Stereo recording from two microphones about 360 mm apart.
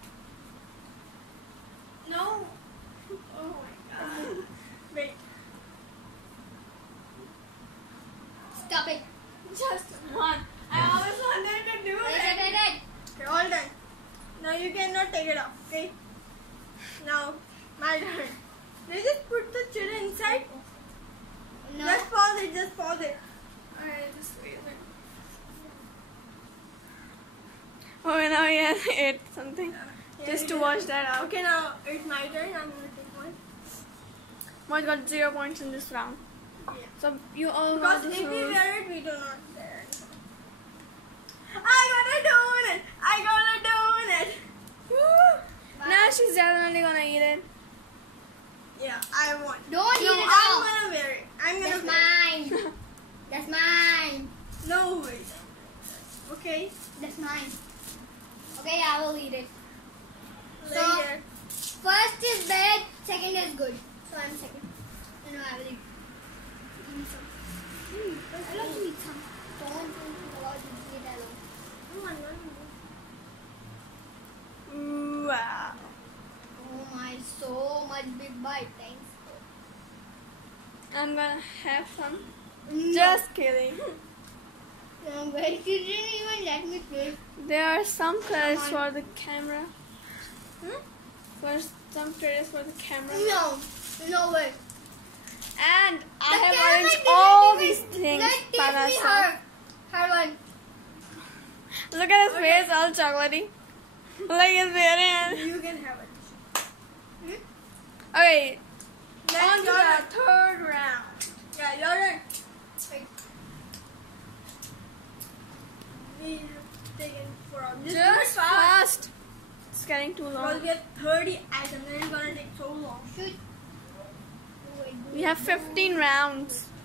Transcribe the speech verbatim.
No. Oh my god. Wait. Stop it. Just one. I always wanted to do wait, it. Wait, wait, wait. Okay, all done. Now you cannot take it off, okay? Now, my turn. They just put the chili inside. No. Just pause it, just pause it. Alright, just wait a minute. Oh, now he has ate something. Yeah, just to wash that out. Okay, now it's my turn. I'm going to take one. Moy got zero points in this round. Yeah. So you all because if we wear it, we do not wear it. I got a donut! I got a donut! Woo! Now she's definitely gonna eat it. Yeah, I want. Don't no, eat it I'm all. gonna wear it. I'm gonna That's wear mine. It. That's mine. No way. Okay. That's mine. Okay, I will eat it. Later. So, first is bad, second is good. So I'm second. No, no, I will eat. Mm, I love to eat some. Don't think about it alone. Come on, one more. Wow. Oh my, so much big bite. Thanks. I'm gonna have some. No. Just kidding. No, but you didn't even let me play. There are some credits for the camera. Hmm? There's some credits for the camera. No, no way. And the I have arranged all these things by myself. Her one. Look at his okay. face, all chocolatey. Like his very. You can have it. Hmm? Okay. On to the third round. Yeah, your turn. Wait. We have taken from just, just fast. It's getting too long. We'll get thirty items and it's gonna take so long. Shoot. We have fifteen rounds.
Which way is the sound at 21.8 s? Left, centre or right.
Centre.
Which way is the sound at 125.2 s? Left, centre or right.
Centre.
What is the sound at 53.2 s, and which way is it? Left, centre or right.
Child singing, centre.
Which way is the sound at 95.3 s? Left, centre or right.
Centre.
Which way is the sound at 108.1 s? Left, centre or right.
Centre.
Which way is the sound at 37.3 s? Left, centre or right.
Left.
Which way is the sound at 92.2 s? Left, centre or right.
Centre.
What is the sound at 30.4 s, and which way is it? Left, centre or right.
A woman's voice, centre.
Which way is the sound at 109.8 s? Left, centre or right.
Right.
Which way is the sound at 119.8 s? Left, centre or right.
Centre.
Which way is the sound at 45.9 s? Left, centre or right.
Right.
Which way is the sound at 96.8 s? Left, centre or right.
Centre.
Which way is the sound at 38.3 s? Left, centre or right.
Centre.